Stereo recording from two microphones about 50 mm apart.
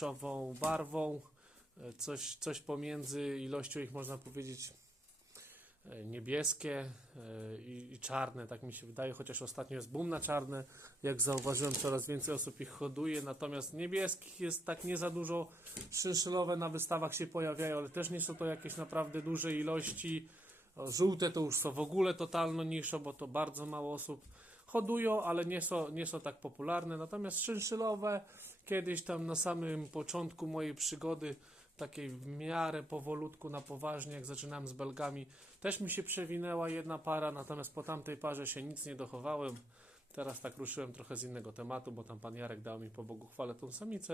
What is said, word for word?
pomarańczową barwą, coś, coś pomiędzy ilością ich, można powiedzieć, niebieskie i, i czarne, tak mi się wydaje, chociaż ostatnio jest boom na czarne, jak zauważyłem, coraz więcej osób ich hoduje, natomiast niebieskich jest tak nie za dużo, szynszylowe na wystawach się pojawiają, ale też nie są to jakieś naprawdę duże ilości. Żółte to już są w ogóle totalną niszą, bo to bardzo mało osób hodują, ale nie są, nie są tak popularne, natomiast szynszylowe kiedyś tam na samym początku mojej przygody, takiej w miarę powolutku na poważnie, jak zaczynałem z belgami, też mi się przewinęła jedna para, natomiast po tamtej parze się nic nie dochowałem. Teraz tak ruszyłem trochę z innego tematu, bo tam pan Jarek dał mi po Bogu chwale tą samicę.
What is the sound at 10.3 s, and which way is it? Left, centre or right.
Speech, right.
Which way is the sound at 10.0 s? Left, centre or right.
Right.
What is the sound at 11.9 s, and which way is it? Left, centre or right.
Speech, right.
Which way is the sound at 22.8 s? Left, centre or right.
Right.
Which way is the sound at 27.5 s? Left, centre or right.
Right.